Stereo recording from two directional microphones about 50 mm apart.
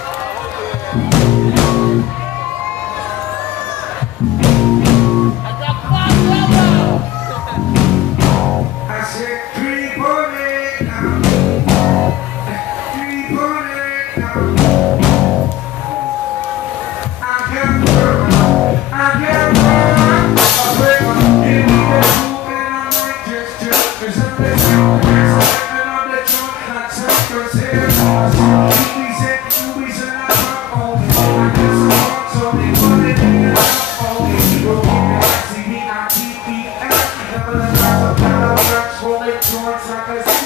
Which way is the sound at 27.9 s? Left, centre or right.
Centre.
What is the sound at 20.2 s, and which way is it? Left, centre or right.
Music, centre.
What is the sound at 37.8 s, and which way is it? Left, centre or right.
Music, right.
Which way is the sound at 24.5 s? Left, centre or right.
Centre.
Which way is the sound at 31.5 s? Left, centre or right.
Right.